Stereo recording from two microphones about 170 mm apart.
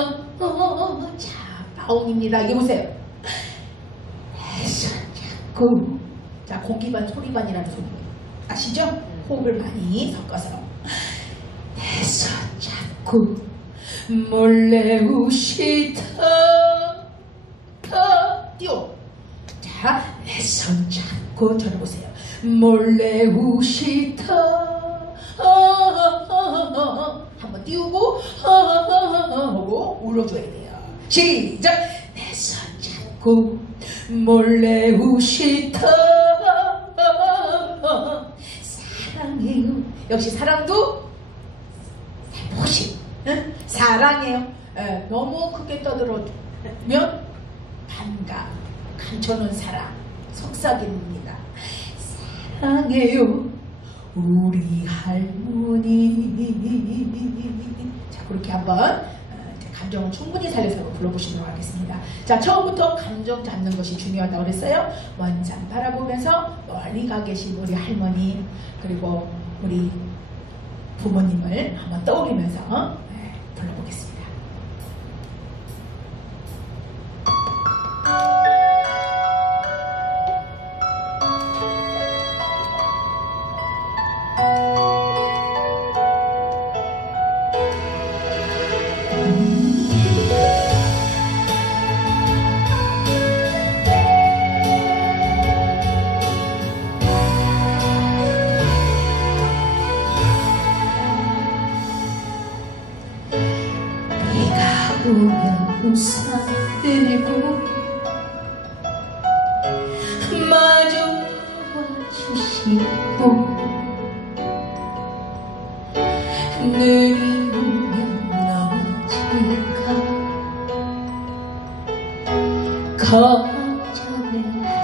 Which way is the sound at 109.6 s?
50° right (ahead or behind).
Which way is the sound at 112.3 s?
50° right (ahead or behind).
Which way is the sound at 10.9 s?
50° right (ahead or behind).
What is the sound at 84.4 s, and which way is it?
Music, 50° right (ahead or behind).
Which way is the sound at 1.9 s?
50° right (ahead or behind).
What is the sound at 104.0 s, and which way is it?
Music, 50° right (ahead or behind).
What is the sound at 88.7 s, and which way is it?
Music, 50° right (ahead or behind).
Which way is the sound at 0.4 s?
50° right (ahead or behind).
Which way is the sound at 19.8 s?
50° right (ahead or behind).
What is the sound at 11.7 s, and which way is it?
Gasp, 50° right (ahead or behind).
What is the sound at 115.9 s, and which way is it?
Music, 50° right (ahead or behind).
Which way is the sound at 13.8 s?
50° right (ahead or behind).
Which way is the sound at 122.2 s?
50° right (ahead or behind).